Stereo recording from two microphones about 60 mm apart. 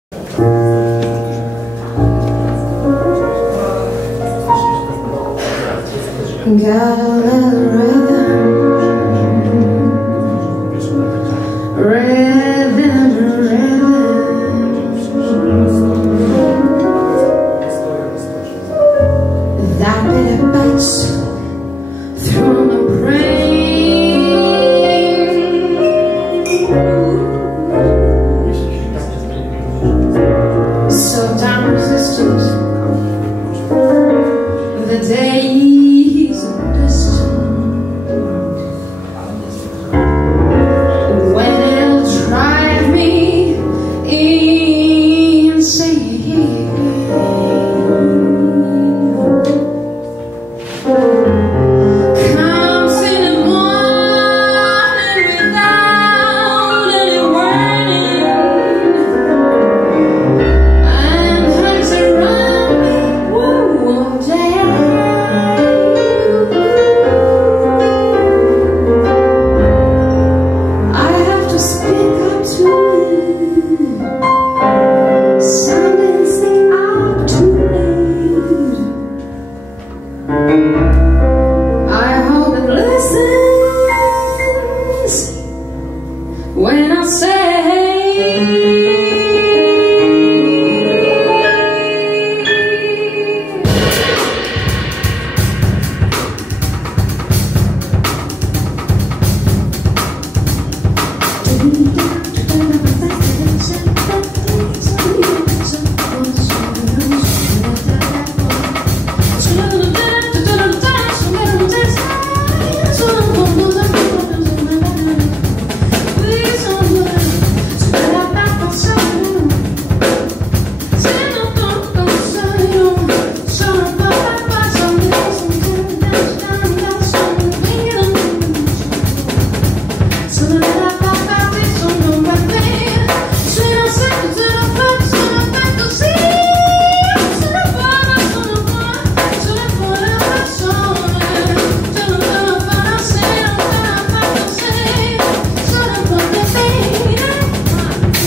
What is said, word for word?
Got a little rhythm, rhythm, rhythm. That little bites through my brain. So time resistant, the days are distant. When it'll drive me insane. Comes in the morning without any warning, and hangs around me woo, all day. I have to speak up to it. Something's up too late. I hope it listens when I say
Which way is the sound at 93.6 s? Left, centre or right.
Centre.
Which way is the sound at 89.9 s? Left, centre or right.
Right.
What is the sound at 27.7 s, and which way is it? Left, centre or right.
Music, centre.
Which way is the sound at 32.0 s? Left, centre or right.
Right.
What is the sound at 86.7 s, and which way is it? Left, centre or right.
Music, right.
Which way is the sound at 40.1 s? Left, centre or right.
Centre.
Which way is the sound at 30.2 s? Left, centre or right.
Centre.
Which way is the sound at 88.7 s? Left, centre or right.
Right.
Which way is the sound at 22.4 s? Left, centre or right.
Right.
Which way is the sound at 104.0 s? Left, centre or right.
Right.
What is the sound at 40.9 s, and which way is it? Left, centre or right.
Music, centre.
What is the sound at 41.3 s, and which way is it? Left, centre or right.
Music, right.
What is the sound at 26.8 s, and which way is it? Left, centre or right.
Music, right.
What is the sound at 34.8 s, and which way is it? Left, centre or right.
Music, right.